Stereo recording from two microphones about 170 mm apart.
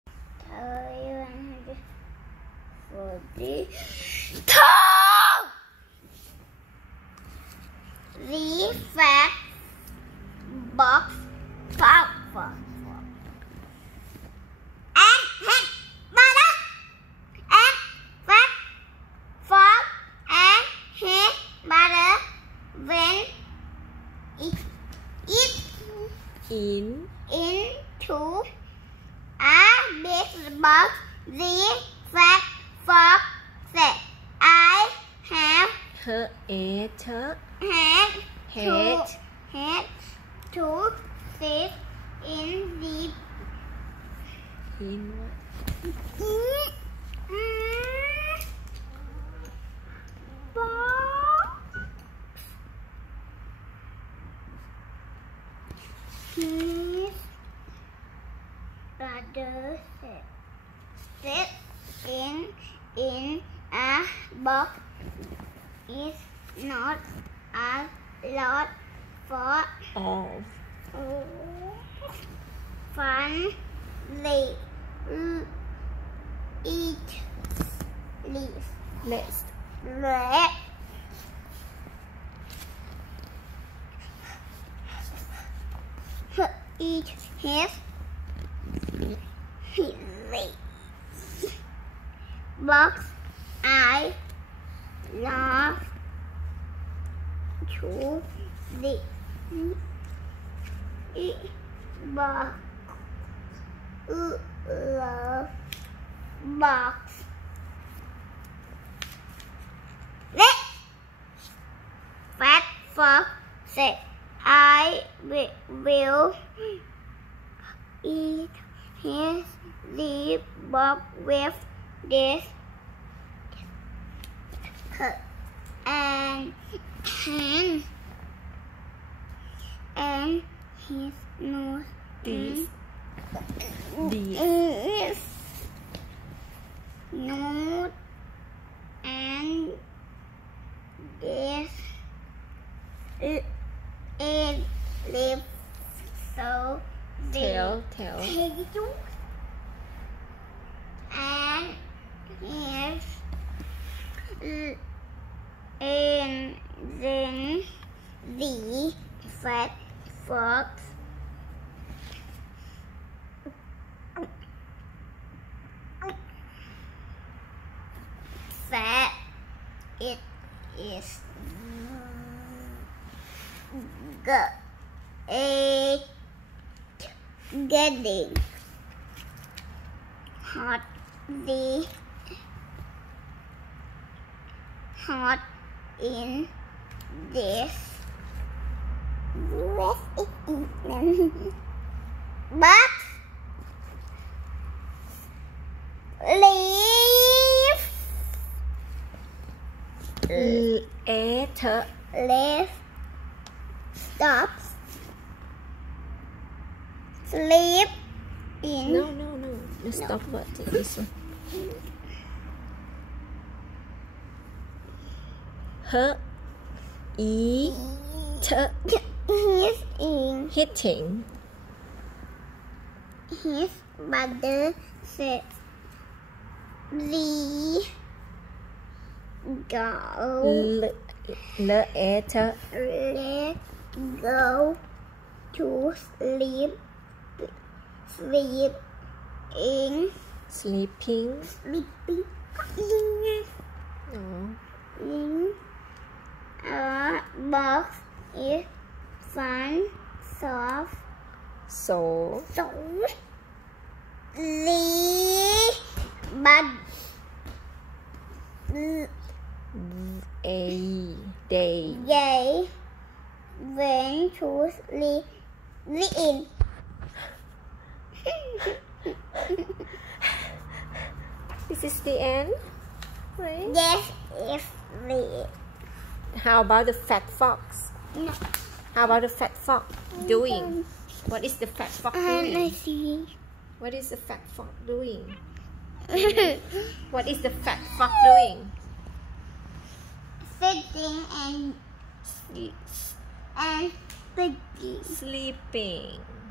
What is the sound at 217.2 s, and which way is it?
Speech, 25° left (ahead or behind).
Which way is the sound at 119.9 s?
55° left (ahead or behind).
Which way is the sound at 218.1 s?
15° left (ahead or behind).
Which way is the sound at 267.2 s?
20° left (ahead or behind).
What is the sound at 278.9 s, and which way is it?
A woman's voice, 20° left (ahead or behind).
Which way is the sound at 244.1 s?
20° left (ahead or behind).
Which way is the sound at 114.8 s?
50° left (ahead or behind).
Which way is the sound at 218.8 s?
15° left (ahead or behind).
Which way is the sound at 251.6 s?
20° left (ahead or behind).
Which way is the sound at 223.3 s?
15° left (ahead or behind).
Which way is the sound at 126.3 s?
15° left (ahead or behind).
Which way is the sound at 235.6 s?
5° left (ahead or behind).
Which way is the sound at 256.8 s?
25° left (ahead or behind).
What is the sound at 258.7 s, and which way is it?
A child's voice, 10° left (ahead or behind).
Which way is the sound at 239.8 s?
15° left (ahead or behind).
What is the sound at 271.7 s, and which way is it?
A woman's voice, 20° left (ahead or behind).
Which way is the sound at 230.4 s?
20° left (ahead or behind).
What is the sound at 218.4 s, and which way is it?
Speech, 25° left (ahead or behind).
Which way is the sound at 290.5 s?
15° left (ahead or behind).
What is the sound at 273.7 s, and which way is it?
A child's voice, centre (ahead or behind).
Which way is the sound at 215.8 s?
30° left (ahead or behind).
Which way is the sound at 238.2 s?
10° left (ahead or behind).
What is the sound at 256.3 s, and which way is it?
A child's voice, 10° left (ahead or behind).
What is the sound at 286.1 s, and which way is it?
A woman's voice, 5° left (ahead or behind).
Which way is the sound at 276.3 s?
20° left (ahead or behind).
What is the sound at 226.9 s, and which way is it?
Child singing, centre (ahead or behind).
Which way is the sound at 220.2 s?
20° left (ahead or behind).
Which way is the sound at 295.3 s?
10° left (ahead or behind).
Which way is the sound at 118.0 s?
55° left (ahead or behind).